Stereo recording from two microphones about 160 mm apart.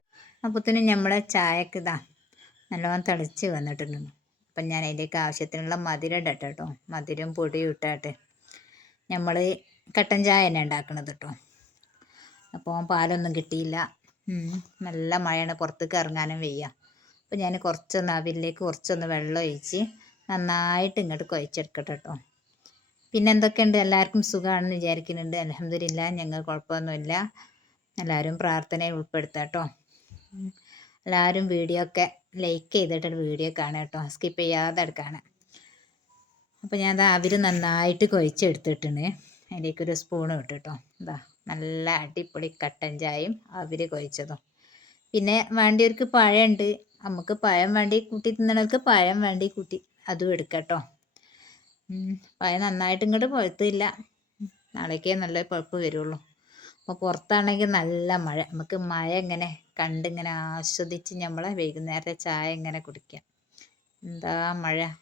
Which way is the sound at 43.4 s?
25° left (ahead or behind).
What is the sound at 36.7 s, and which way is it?
Speech, 30° left (ahead or behind).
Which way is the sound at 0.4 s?
15° left (ahead or behind).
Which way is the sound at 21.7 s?
25° left (ahead or behind).